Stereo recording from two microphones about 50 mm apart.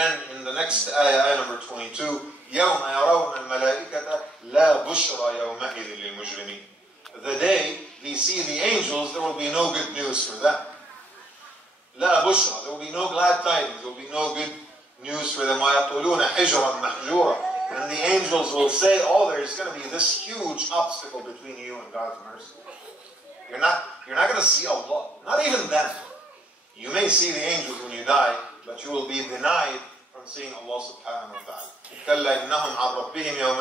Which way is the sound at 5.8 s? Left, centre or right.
Centre.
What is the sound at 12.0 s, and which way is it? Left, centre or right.
A man's voice, centre.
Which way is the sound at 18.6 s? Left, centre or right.
Centre.